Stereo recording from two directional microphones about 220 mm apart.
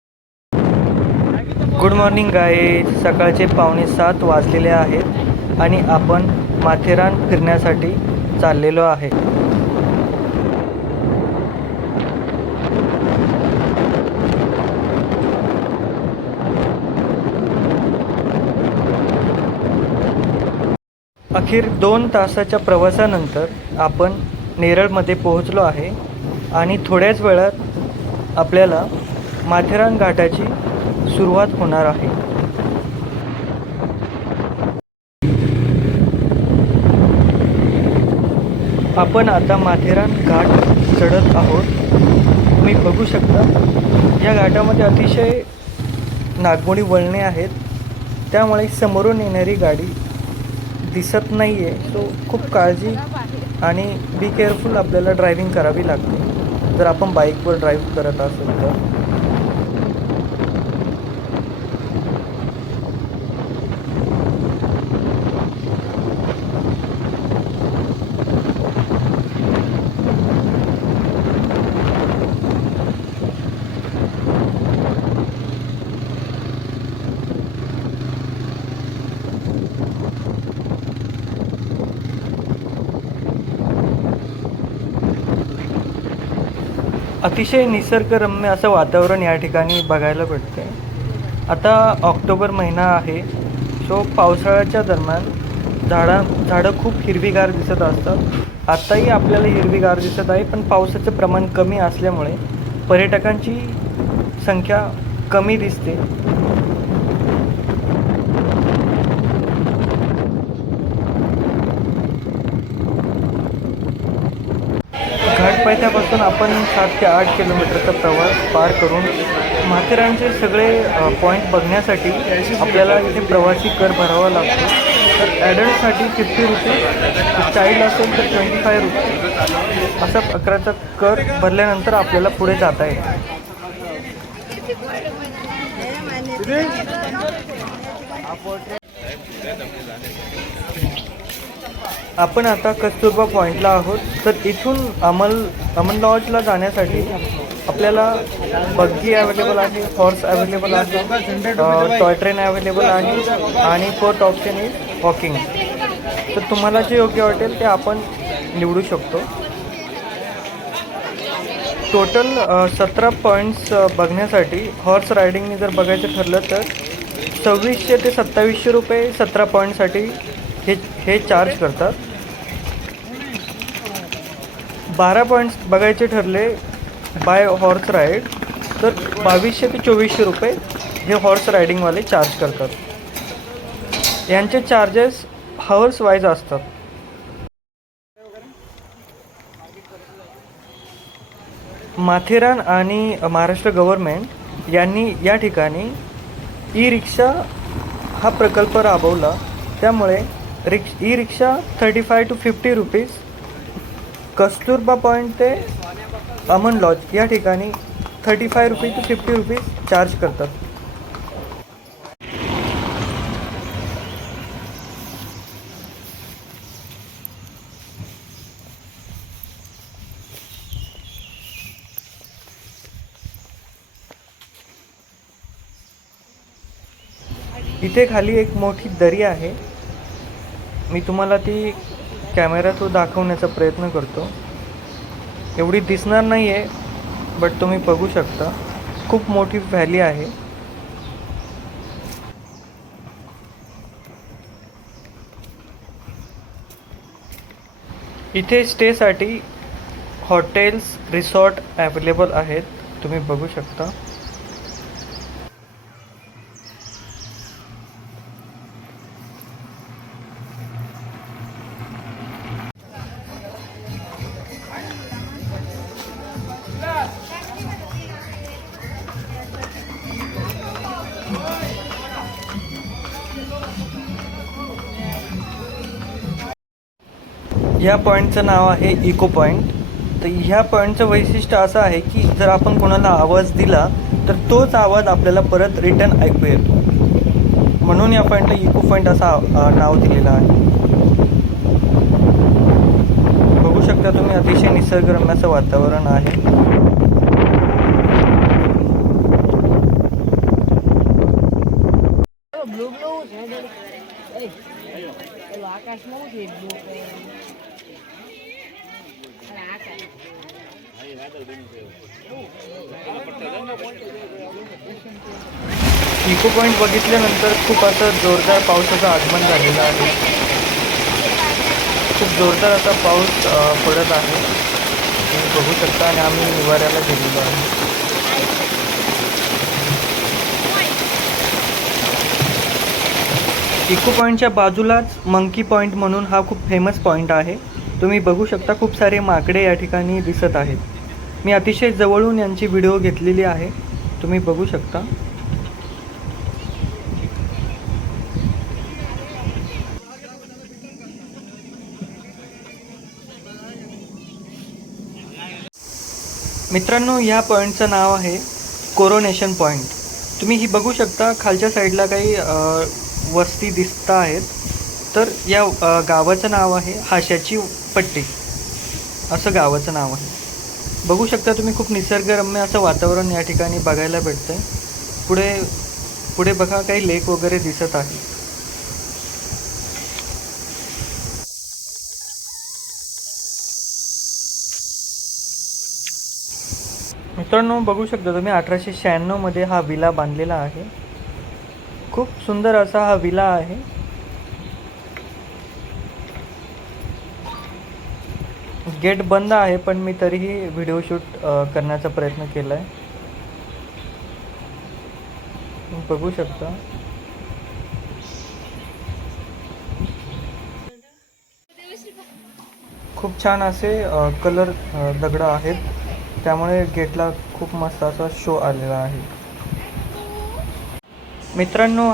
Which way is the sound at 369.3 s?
5° right (ahead or behind).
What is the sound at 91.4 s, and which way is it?
Speech, 5° right (ahead or behind).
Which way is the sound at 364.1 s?
10° right (ahead or behind).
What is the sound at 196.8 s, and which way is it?
Speech, 10° right (ahead or behind).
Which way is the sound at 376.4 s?
10° right (ahead or behind).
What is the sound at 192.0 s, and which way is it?
Speech, 10° right (ahead or behind).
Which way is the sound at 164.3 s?
10° right (ahead or behind).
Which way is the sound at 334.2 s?
5° right (ahead or behind).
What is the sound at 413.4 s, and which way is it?
Speech, 15° right (ahead or behind).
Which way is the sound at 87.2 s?
5° right (ahead or behind).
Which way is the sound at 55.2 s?
10° right (ahead or behind).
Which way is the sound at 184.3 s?
5° right (ahead or behind).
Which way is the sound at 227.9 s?
Centre (ahead or behind).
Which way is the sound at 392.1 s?
5° right (ahead or behind).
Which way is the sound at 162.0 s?
10° right (ahead or behind).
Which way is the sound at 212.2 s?
35° right (ahead or behind).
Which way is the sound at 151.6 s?
15° right (ahead or behind).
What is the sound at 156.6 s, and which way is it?
Speech, 10° right (ahead or behind).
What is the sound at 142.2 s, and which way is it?
Speech, 10° right (ahead or behind).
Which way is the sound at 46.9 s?
10° right (ahead or behind).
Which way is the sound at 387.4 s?
5° right (ahead or behind).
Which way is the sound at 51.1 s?
10° right (ahead or behind).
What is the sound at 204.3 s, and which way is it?
Speech, 15° right (ahead or behind).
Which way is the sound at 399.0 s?
5° right (ahead or behind).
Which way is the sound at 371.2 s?
5° right (ahead or behind).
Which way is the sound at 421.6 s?
Centre (ahead or behind).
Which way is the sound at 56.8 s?
15° right (ahead or behind).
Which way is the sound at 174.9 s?
10° right (ahead or behind).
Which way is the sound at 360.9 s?
5° right (ahead or behind).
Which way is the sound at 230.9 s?
5° right (ahead or behind).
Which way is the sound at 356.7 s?
5° right (ahead or behind).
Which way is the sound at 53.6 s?
15° right (ahead or behind).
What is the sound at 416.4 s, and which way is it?
Speech, 10° right (ahead or behind).